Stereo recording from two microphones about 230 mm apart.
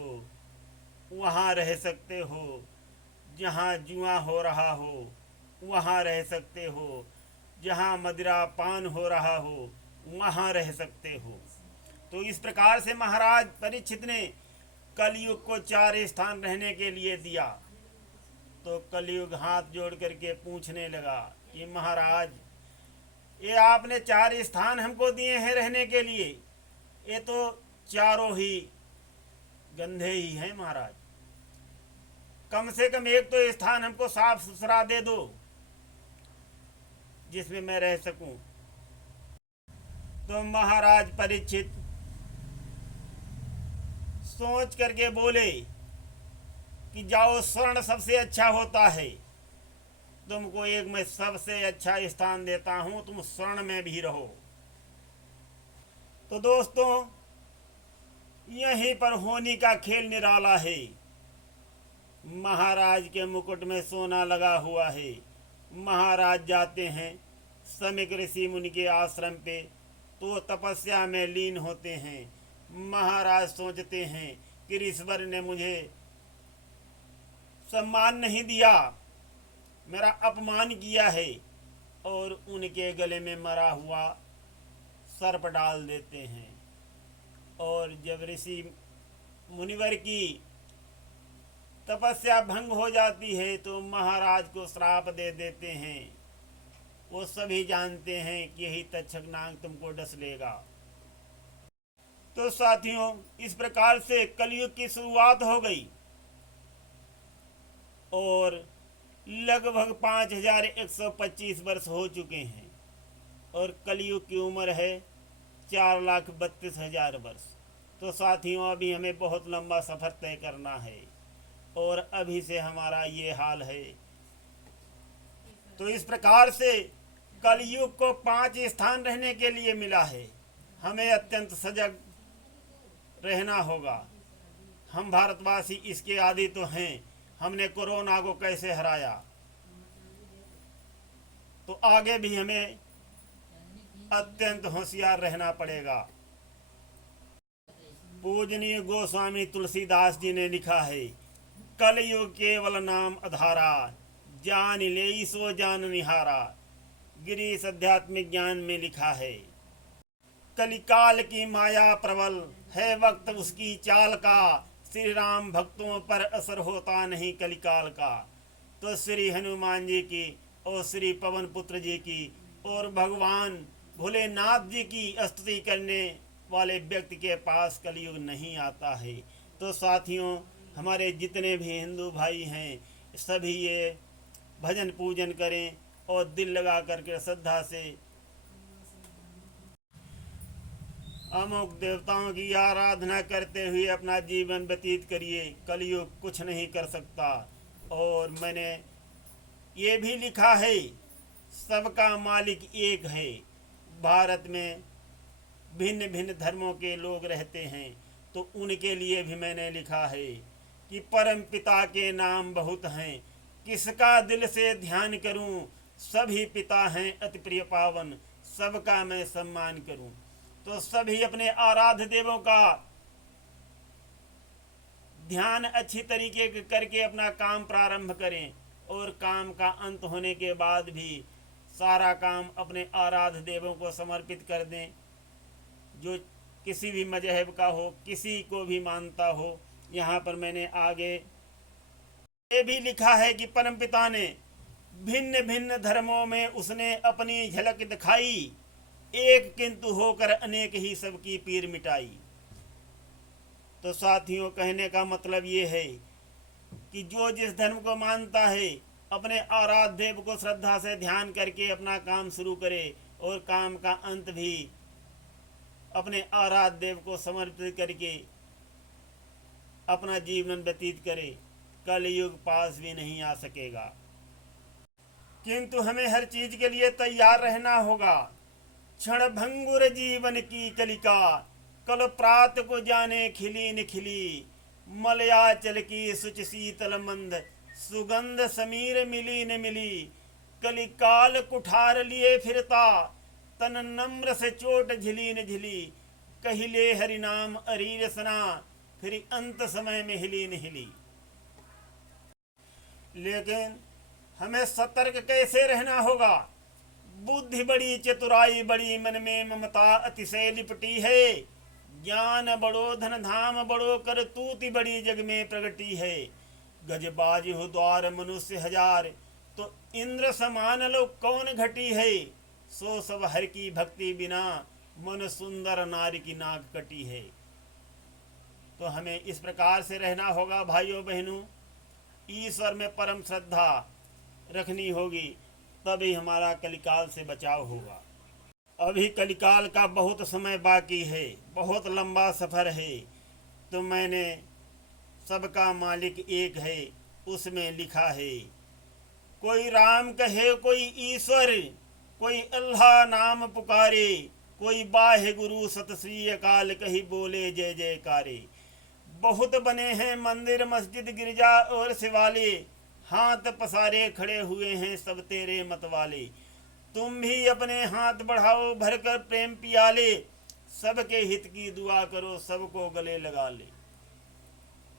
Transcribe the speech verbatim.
वहाँ रह सकते हो। जहाँ जुआ हो रहा हो वहाँ रह सकते हो। जहाँ मदिरा पान हो रहा हो वहाँ रह सकते हो। तो इस प्रकार से महाराज परीक्षित ने कलयुग को चार स्थान रहने के लिए दिया। तो कलयुग हाथ जोड़ करके पूछने लगा कि महाराज, ये आपने चार स्थान हमको दिए हैं रहने के लिए, ये तो चारों ही गंधे ही हैं महाराज। कम से कम एक तो स्थान हमको साफ सुथरा दे दो जिसमें मैं रह सकूं। तो महाराज परीक्षित सोच करके बोले कि जाओ, स्वर्ण सबसे अच्छा होता है, तुमको एक मैं सबसे अच्छा स्थान देता हूं, तुम स्वर्ण में भी रहो। तो दोस्तों, यहीं पर होनी का खेल निराला है। महाराज के मुकुट में सोना लगा हुआ है। महाराज जाते हैं समीक ऋषि मुनि के आश्रम पे, तो तपस्या में लीन होते हैं। महाराज सोचते हैं कि ऋषिवर ने मुझे सम्मान नहीं दिया, मेरा अपमान किया है, और उनके गले में मरा हुआ सर्प डाल देते हैं। और जब ऋषि मुनिवर की तपस्या भंग हो जाती है तो महाराज को श्राप दे देते हैं। वो सभी जानते हैं कि यही तक्षक नाग तुमको डस लेगा। तो साथियों, इस प्रकार से कलयुग की शुरुआत हो गई और लगभग पाँच हजार एक सौ पच्चीस वर्ष हो चुके हैं और कलयुग की उम्र है चार लाख बत्तीस हजार वर्ष। तो साथियों, अभी हमें बहुत लंबा सफ़र तय करना है और अभी से हमारा ये हाल है। तो इस प्रकार से कलयुग को पांच स्थान रहने के लिए मिला है। हमें अत्यंत सजग रहना होगा। हम भारतवासी इसके आदी तो हैं। हमने कोरोना को कैसे हराया, तो आगे भी हमें अत्यंत होशियार रहना पड़ेगा। पूजनीय गोस्वामी तुलसीदास जी ने लिखा है, कलयुग केवल नाम अधारा, जान ले सो जान निहारा। गिरीश आध्यात्मिक ज्ञान में लिखा है, कलिकाल की माया प्रबल है, वक्त उसकी चाल का, श्री राम भक्तों पर असर होता नहीं कलिकाल का। तो श्री हनुमान जी की और श्री पवन पुत्र जी की और भगवान भोलेनाथ जी की स्तुति करने वाले व्यक्ति के पास कलयुग नहीं आता है। तो साथियों, हमारे जितने भी हिंदू भाई हैं सभी ये भजन पूजन करें और दिल लगा करके श्रद्धा से अमुक देवताओं की आराधना करते हुए अपना जीवन व्यतीत करिए, कलयुग कुछ नहीं कर सकता। और मैंने ये भी लिखा है, सबका मालिक एक है। भारत में भिन्न भिन्न धर्मों के लोग रहते हैं, तो उनके लिए भी मैंने लिखा है कि परम पिता के नाम बहुत हैं, किसका दिल से ध्यान करूं, सभी पिता हैं अति प्रिय पावन, सबका मैं सम्मान करूं। तो सभी अपने आराध्य देवों का ध्यान अच्छी तरीके करके अपना काम प्रारंभ करें, और काम का अंत होने के बाद भी सारा काम अपने आराध्य देवों को समर्पित कर दें। जो किसी भी मजहब का हो, किसी को भी मानता हो। यहाँ पर मैंने आगे ये भी लिखा है कि परमपिता ने भिन्न भिन्न धर्मों में उसने अपनी झलक दिखाई, एक किंतु होकर अनेक ही सबकी पीर मिटाई। तो साथियों, कहने का मतलब ये है कि जो जिस धर्म को मानता है, अपने आराध्य देव को श्रद्धा से ध्यान करके अपना काम शुरू करे, और काम का अंत भी अपने आराध्य देव को समर्पित करके अपना जीवन व्यतीत करे। कलयुग पास भी नहीं आ सकेगा, किंतु हमें हर चीज के लिए तैयार रहना होगा। क्षण भंगुर जीवन की कलिका, कल प्रात को जाने खिली न खिली। मलयाचल की सुच शीतल मंद, सुगंध समीर मिली न मिली। कलिकाल कुठार लिए फिरता, तन नम्र से चोट झिली न झिली। कहिले हरि नाम अरीर सना, फिर अंत समय में हिली न हिली। लेकिन हमें सतर्क कैसे रहना होगा? बुद्धि बड़ी, चतुराई बड़ी, मन में ममता अतिशय लिपटी है। ज्ञान बड़ो, धन धाम बड़ो, कर तूती बड़ी जग में प्रगटी है। गजबाजी हो द्वार मनुष्य हजार, तो इंद्र समान लो कौन घटी है। सो सब हर की भक्ति बिना, मन सुंदर नारी की नाक कटी है। तो हमें इस प्रकार से रहना होगा भाइयों बहनों, ईश्वर में परम श्रद्धा रखनी होगी, तभी हमारा कलिकाल से बचाव होगा। अभी कलिकाल का बहुत समय बाकी है, बहुत लंबा सफ़र है। तो मैंने सबका मालिक एक है उसमें लिखा है, कोई राम कहे कोई ईश्वर, कोई अल्लाह नाम पुकारे। कोई बाहे गुरु सत श्री अकाल, कही बोले जय जयकारे। बहुत बने हैं मंदिर मस्जिद गिरजा और शिवाले, हाथ पसारे खड़े हुए हैं सब तेरे मतवाले। तुम भी अपने हाथ बढ़ाओ भरकर प्रेम पियाले, सबके हित की दुआ करो सबको गले लगा ले।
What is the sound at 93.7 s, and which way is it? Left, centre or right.
Speech, left.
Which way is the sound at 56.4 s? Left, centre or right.
Left.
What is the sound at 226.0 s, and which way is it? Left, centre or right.
Speech, left.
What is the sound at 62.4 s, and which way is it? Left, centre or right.
A man's voice, left.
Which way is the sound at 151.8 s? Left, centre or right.
Left.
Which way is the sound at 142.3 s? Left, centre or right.
Left.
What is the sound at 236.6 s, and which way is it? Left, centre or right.
A man's voice, left.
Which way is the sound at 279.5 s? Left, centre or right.
Left.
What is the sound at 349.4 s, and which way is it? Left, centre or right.
A man's voice, left.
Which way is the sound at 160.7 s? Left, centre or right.
Left.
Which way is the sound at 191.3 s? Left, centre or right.
Left.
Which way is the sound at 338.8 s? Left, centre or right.
Left.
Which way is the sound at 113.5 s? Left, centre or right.
Left.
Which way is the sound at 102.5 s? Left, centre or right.
Left.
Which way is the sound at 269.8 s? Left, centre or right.
Left.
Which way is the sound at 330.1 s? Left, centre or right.
Left.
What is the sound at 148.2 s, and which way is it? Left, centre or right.
A man's voice, left.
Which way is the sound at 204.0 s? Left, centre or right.
Left.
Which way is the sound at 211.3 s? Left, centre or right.
Left.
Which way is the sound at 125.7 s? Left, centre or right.
Left.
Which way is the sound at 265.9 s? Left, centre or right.
Left.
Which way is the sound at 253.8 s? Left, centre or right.
Left.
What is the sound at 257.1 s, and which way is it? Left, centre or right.
A man's voice, left.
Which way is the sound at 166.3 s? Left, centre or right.
Left.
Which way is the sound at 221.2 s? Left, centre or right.
Left.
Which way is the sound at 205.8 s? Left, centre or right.
Left.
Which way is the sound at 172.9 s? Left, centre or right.
Left.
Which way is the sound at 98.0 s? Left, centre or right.
Left.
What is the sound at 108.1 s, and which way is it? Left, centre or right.
A man's voice, left.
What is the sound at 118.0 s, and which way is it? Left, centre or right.
A man's voice, left.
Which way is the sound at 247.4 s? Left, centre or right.
Left.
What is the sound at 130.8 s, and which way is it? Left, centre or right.
A man's voice, left.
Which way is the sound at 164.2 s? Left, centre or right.
Left.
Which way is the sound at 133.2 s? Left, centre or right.
Left.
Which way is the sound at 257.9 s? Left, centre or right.
Left.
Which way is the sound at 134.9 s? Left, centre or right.
Left.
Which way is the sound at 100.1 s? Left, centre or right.
Left.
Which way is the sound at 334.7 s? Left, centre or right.
Left.